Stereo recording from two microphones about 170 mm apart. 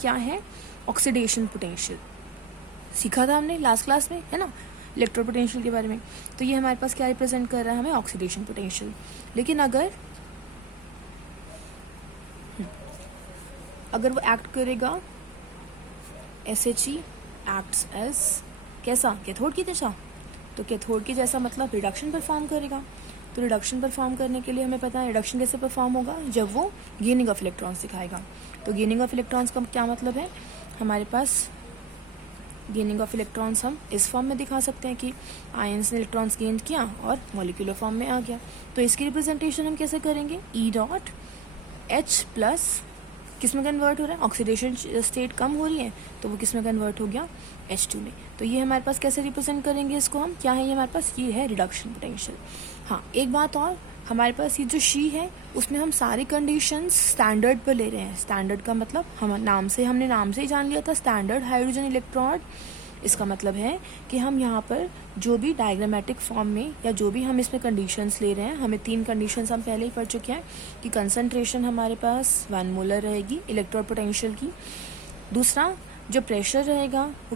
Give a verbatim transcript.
क्या है, oxidation potential. सीखा था हमने लास्ट क्लास में, है ना, इलेक्ट्रो पोटेंशियल के बारे में। तो ये हमारे पास क्या रिप्रेजेंट कर रहा है, हमें ऑक्सीडेशन पोटेंशियल। लेकिन अगर अगर वो एक्ट करेगा, S H E acts as कैसा, कैथोड की दिशा, तो कैथोड की जैसा मतलब रिडक्शन परफॉर्म करेगा। तो रिडक्शन परफॉर्म करने के लिए हमें पता है रिडक्शन कैसे परफॉर्म होगा, जब वो गेनिंग ऑफ इलेक्ट्रॉन्स दिखाएगा। तो गेनिंग ऑफ इलेक्ट्रॉन्स का क्या मतलब है, हमारे पास गेनिंग ऑफ इलेक्ट्रॉन्स हम इस फॉर्म में दिखा सकते हैं कि आयंस ने इलेक्ट्रॉन्स गेन किया और मॉलिक्यूलर फॉर्म में आ गया। तो इसकी रिप्रेजेंटेशन हम कैसे करेंगे, ई डॉट एच प्लस किस में कन्वर्ट हो रहा है, ऑक्सीडेशन स्टेट कम हो रही है तो वो किस में कन्वर्ट हो गया, एच टू में। तो ये हमारे पास कैसे रिप्रेजेंट करेंगे इसको हम, क्या है ये हमारे पास, ये है रिडक्शन पोटेंशियल। हाँ, एक बात और, हमारे पास ये जो शी है उसमें हम सारी कंडीशंस स्टैंडर्ड पर ले रहे हैं। स्टैंडर्ड का मतलब हम नाम से हमने नाम से ही जान लिया था, स्टैंडर्ड हाइड्रोजन इलेक्ट्रोड। इसका मतलब है कि हम यहाँ पर जो भी डायग्रामेटिक फॉर्म में या जो भी हम इसमें कंडीशंस ले रहे हैं, हमें तीन कंडीशंस हम पहले ही पढ़ चुके हैं कि कंसंट्रेशन हमारे पास वन मोलर रहेगी इलेक्ट्रोड पोटेंशियल की। दूसरा, जो प्रेशर रहेगा वो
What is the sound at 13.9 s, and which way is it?
Speech, 40° right (ahead or behind).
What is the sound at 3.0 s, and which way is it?
A woman's voice, 55° right (ahead or behind).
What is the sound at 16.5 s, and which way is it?
A woman's voice, 40° right (ahead or behind).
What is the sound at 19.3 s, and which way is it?
Speech, 40° right (ahead or behind).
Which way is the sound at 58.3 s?
50° right (ahead or behind).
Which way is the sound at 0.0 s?
60° right (ahead or behind).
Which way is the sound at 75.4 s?
50° right (ahead or behind).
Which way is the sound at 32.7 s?
50° right (ahead or behind).